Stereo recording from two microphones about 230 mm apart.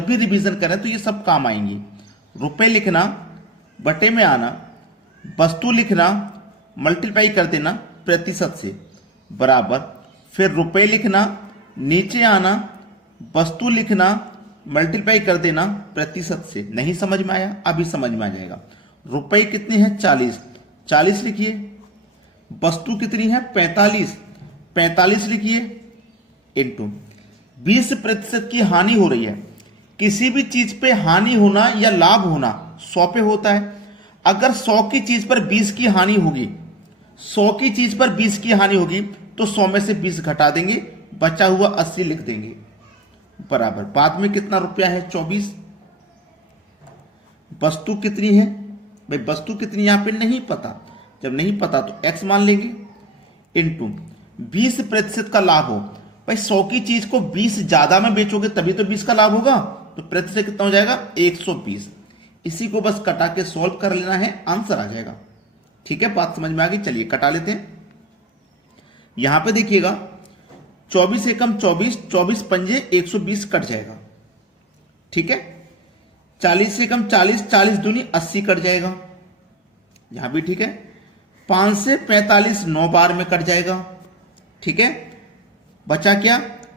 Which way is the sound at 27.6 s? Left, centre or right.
Left.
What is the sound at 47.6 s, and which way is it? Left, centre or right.
Speech, left.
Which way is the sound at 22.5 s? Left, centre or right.
Left.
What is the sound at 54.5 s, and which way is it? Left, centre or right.
A man's voice, centre.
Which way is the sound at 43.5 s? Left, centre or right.
Left.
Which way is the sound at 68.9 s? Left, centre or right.
Left.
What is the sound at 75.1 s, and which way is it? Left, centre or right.
A man's voice, left.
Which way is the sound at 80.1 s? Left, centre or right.
Left.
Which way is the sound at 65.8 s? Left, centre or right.
Left.